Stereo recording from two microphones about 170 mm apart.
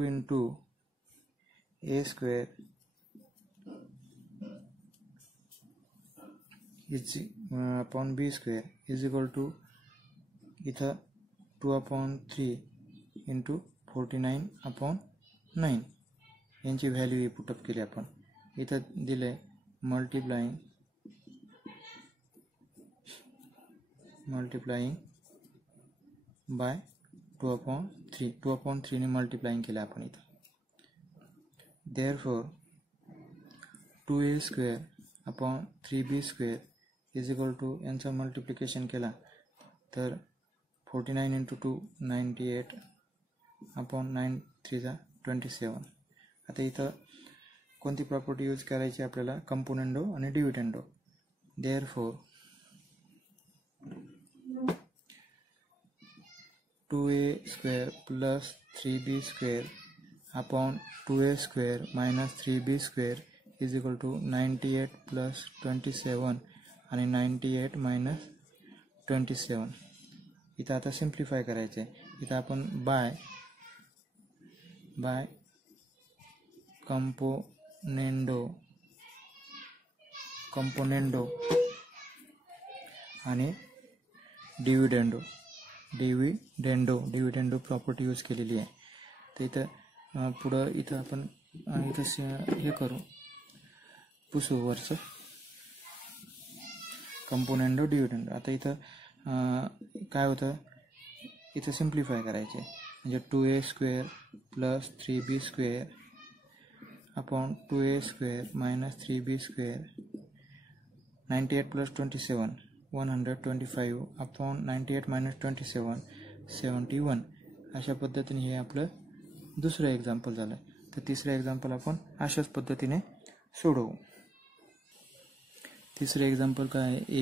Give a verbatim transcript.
into a square is uh, upon b square is equal to इधर two upon three into forty-nine upon nine यांची value put up केली आपण इथं दिले multiplying multiplying bye two upon three two upon three ने multiplying केलं आपण इथं therefore two a square upon three b square is equal to यांचा मल्टिप्लिकेशन केला तर forty-nine into two ninety-eight upon nine three जा twenty-seven आता इथं कोणती प्रॉपर्टी यूज करायची आपल्याला कंपोनेंडो आणि डिव्हिडंडो therefore two a square plus three b square upon two a square minus three b square is equal to ninety-eight plus twenty-seven आणि ninety-eight minus twenty-seven इथं आता सिम्प्लिफाय करायचे इथं आपण बाय बाय कंपोनेंडो कंपोनेंडो आणि डिव्हिडंडो डिव्हिडंडो डिव्हिडंडो property use केलेली आहे तर इथं पुढं इथं आपण इथं हे करू पुसू वरचं कंपोनेंडो डिव्हिडंडो आता इथं काय होतं इथं सिम्प्लिफाय करायचे म्हणजे to A square plus three B square upon two A square minus three B square ninety eight plus twenty seven one hundred twenty five upon ninety eight minus twenty seven seventy one अशा पद्धतीने हे आपलं दुसरं example झालं तर तिसरं example आपण अशाच पद्धतीने सोडवू तिसरं एक्झाम्पल काय आहे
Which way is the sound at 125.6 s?
20° right (ahead or behind).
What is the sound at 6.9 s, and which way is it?
Speech, 25° right (ahead or behind).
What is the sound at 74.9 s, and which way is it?
Speech, 30° right (ahead or behind).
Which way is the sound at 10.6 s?
25° right (ahead or behind).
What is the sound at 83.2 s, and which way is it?
A child's voice, 30° right (ahead or behind).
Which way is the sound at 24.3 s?
30° right (ahead or behind).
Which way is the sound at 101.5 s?
30° right (ahead or behind).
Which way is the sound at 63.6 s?
25° right (ahead or behind).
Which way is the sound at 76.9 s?
30° right (ahead or behind).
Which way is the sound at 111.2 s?
20° right (ahead or behind).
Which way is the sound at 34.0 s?
30° right (ahead or behind).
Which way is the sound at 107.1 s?
25° right (ahead or behind).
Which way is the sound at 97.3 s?
30° right (ahead or behind).